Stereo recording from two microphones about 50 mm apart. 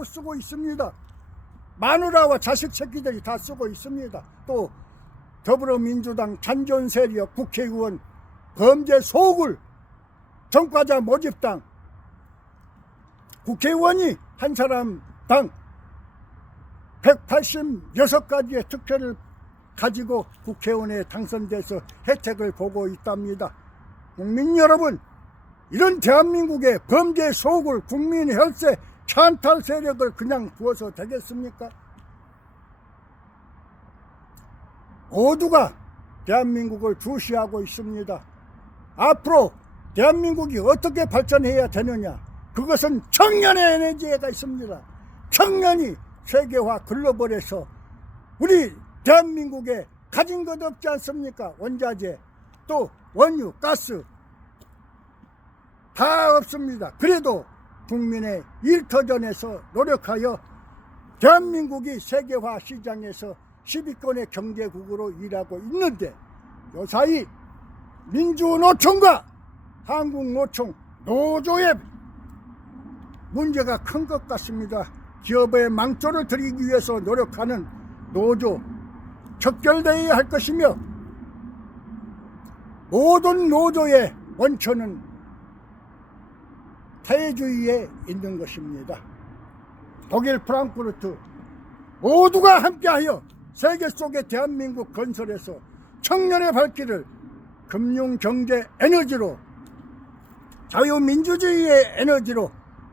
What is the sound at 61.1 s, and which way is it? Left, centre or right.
Speech, left.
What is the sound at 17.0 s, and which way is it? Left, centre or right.
A man's voice, left.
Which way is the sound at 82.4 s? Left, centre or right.
Left.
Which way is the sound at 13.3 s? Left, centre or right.
Left.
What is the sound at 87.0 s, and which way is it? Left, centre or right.
A man's voice, left.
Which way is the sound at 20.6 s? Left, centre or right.
Left.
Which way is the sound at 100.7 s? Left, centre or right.
Left.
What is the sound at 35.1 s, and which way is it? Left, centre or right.
A man's voice, left.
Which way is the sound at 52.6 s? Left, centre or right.
Left.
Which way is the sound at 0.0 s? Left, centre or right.
Left.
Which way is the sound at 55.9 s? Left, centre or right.
Left.